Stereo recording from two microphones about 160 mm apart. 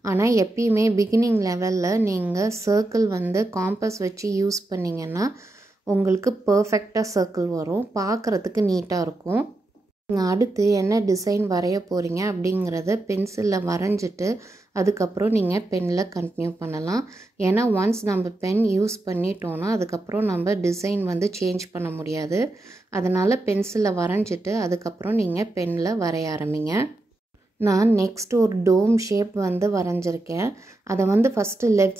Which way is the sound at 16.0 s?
20° right (ahead or behind).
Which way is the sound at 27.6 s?
20° right (ahead or behind).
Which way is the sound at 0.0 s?
20° right (ahead or behind).